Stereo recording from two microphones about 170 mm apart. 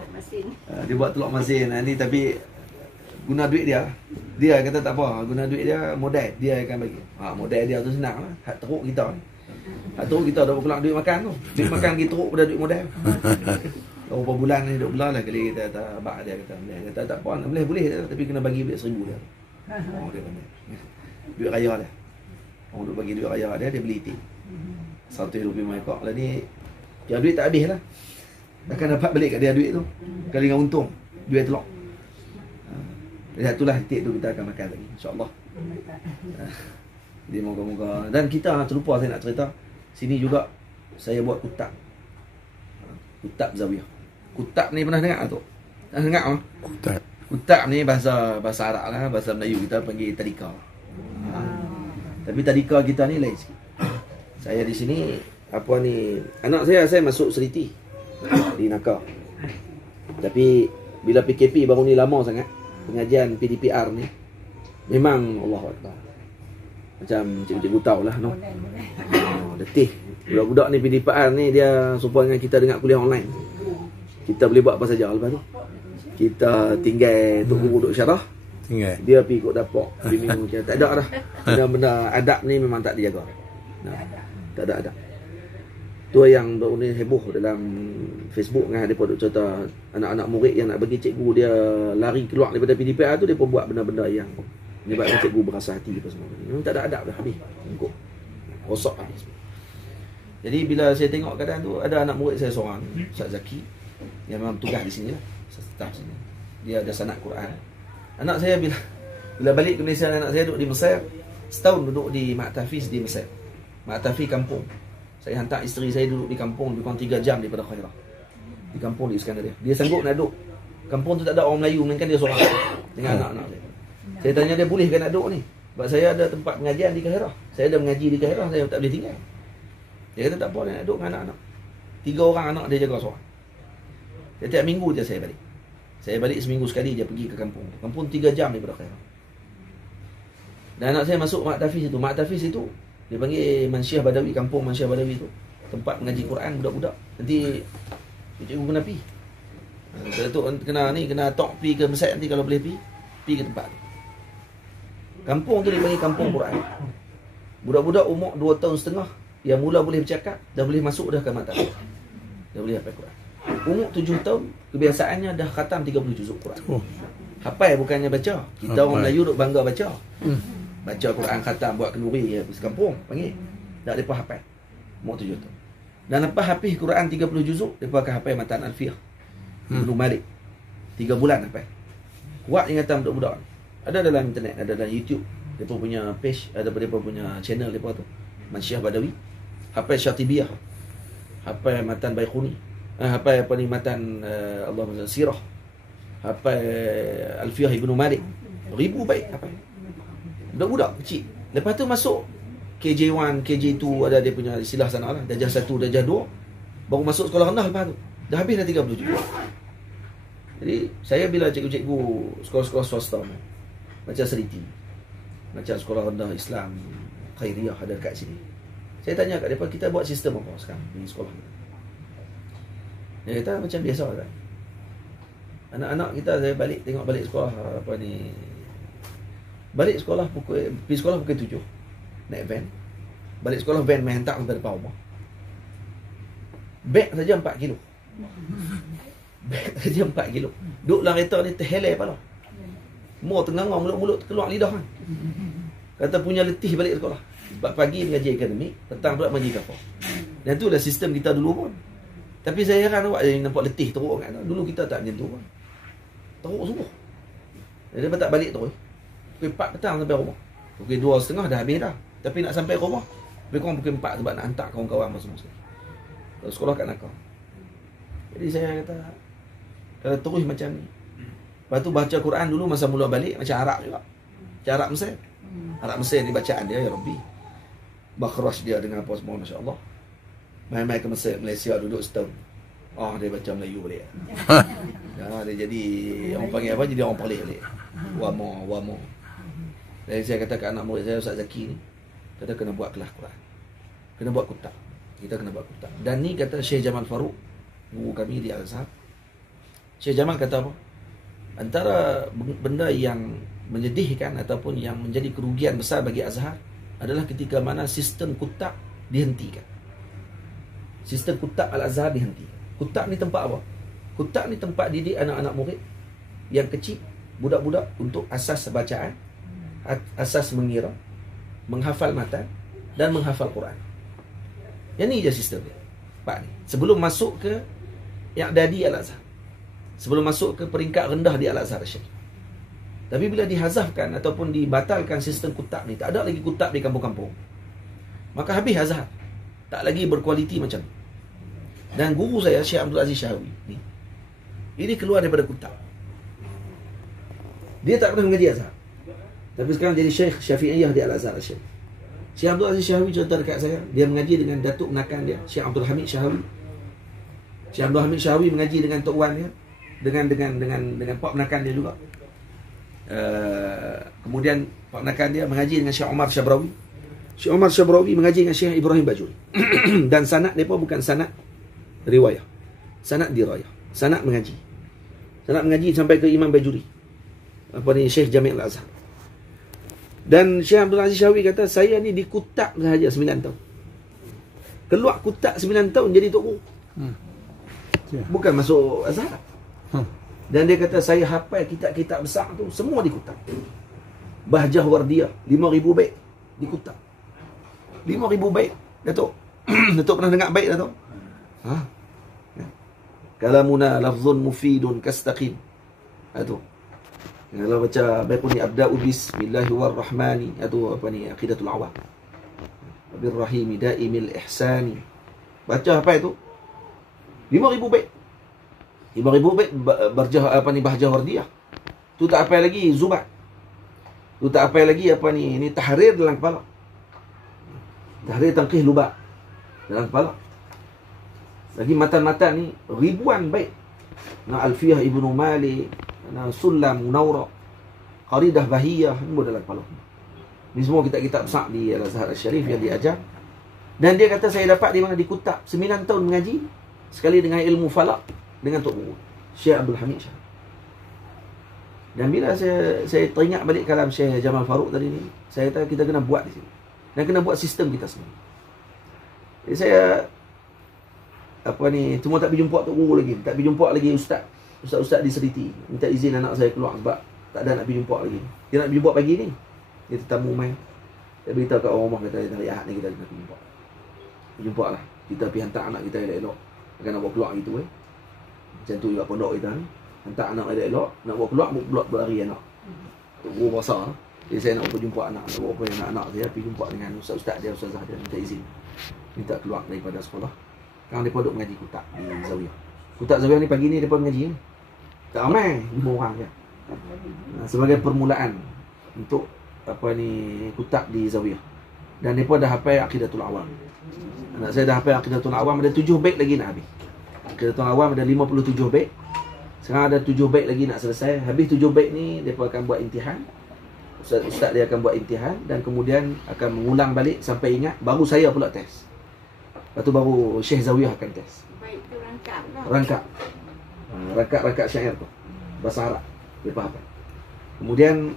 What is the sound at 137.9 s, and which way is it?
Speech, centre (ahead or behind).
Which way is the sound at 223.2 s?
Centre (ahead or behind).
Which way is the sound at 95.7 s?
10° left (ahead or behind).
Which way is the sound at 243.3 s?
Centre (ahead or behind).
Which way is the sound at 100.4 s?
5° left (ahead or behind).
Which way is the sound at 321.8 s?
5° right (ahead or behind).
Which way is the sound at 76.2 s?
10° left (ahead or behind).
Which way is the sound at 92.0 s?
5° left (ahead or behind).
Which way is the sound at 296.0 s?
Centre (ahead or behind).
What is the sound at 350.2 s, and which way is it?
Speech, 50° right (ahead or behind).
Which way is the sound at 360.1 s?
15° right (ahead or behind).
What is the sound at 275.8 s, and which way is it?
A man's voice, centre (ahead or behind).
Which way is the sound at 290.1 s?
Centre (ahead or behind).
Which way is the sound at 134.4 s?
Centre (ahead or behind).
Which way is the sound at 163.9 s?
Centre (ahead or behind).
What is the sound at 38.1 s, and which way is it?
Speech, centre (ahead or behind).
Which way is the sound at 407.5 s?
Centre (ahead or behind).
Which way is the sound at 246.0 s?
Centre (ahead or behind).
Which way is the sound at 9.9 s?
Centre (ahead or behind).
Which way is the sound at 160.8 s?
Centre (ahead or behind).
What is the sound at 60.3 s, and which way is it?
A man's voice, 5° left (ahead or behind).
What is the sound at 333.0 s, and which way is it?
Speech, centre (ahead or behind).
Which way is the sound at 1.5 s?
10° left (ahead or behind).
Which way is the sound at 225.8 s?
Centre (ahead or behind).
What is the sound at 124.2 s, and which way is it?
A man's voice, 10° right (ahead or behind).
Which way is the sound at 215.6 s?
Centre (ahead or behind).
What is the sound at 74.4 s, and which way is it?
Speech, 10° left (ahead or behind).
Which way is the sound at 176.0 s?
Centre (ahead or behind).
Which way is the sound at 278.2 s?
Centre (ahead or behind).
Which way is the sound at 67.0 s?
5° left (ahead or behind).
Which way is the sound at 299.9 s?
Centre (ahead or behind).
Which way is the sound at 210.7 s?
Centre (ahead or behind).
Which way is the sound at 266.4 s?
Centre (ahead or behind).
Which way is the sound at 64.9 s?
10° left (ahead or behind).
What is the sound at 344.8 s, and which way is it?
Speech, centre (ahead or behind).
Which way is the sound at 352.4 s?
40° right (ahead or behind).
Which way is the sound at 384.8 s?
10° left (ahead or behind).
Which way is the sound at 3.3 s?
5° left (ahead or behind).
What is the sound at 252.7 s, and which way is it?
A man's voice, centre (ahead or behind).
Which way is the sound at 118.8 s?
10° right (ahead or behind).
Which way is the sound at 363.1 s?
10° right (ahead or behind).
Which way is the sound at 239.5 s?
Centre (ahead or behind).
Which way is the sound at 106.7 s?
5° left (ahead or behind).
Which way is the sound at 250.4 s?
Centre (ahead or behind).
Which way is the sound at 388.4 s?
5° left (ahead or behind).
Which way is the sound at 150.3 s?
Centre (ahead or behind).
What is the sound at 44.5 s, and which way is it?
Speech, centre (ahead or behind).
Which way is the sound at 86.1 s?
5° left (ahead or behind).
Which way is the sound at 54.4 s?
5° left (ahead or behind).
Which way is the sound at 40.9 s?
Centre (ahead or behind).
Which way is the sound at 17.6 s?
Centre (ahead or behind).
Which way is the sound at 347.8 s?
25° right (ahead or behind).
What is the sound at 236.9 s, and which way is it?
Speech, centre (ahead or behind).